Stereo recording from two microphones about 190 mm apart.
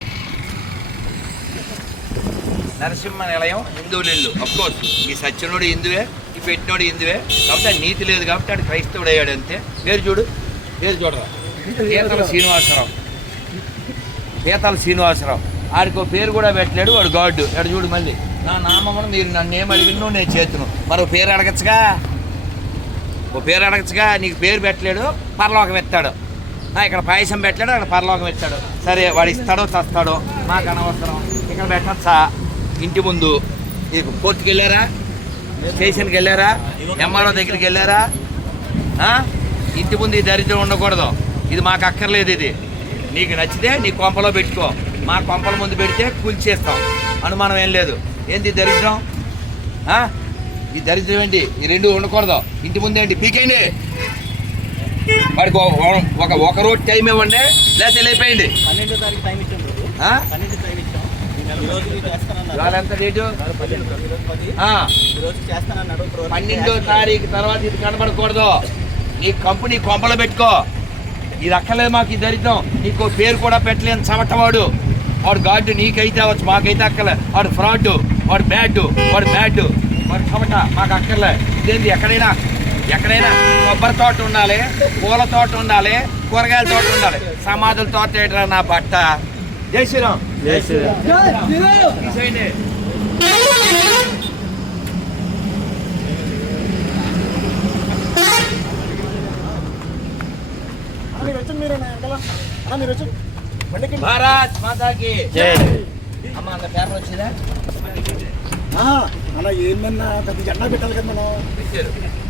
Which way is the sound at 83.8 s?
Centre (ahead or behind).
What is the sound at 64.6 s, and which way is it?
Speech, 5° right (ahead or behind).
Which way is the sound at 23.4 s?
5° right (ahead or behind).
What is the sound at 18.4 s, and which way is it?
Speech, 30° right (ahead or behind).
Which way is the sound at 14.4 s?
15° right (ahead or behind).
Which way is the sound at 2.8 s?
10° left (ahead or behind).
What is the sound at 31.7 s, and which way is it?
Speech, 5° right (ahead or behind).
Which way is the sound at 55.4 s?
30° right (ahead or behind).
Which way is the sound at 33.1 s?
25° right (ahead or behind).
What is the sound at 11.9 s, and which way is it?
Speech, 55° right (ahead or behind).